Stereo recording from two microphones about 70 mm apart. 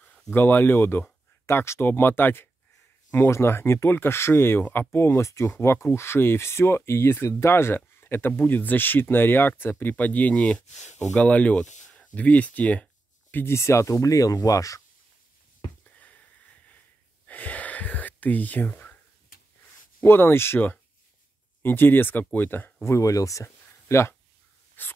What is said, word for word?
гололеду. Так что обмотать можно не только шею, а полностью вокруг шеи все. И если даже это будет защитная реакция при падении в гололед. двести пятьдесят рублей он ваш. Ты... Вот он еще. Интерес какой-то вывалился. Ля.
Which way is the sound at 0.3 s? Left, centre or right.
Left.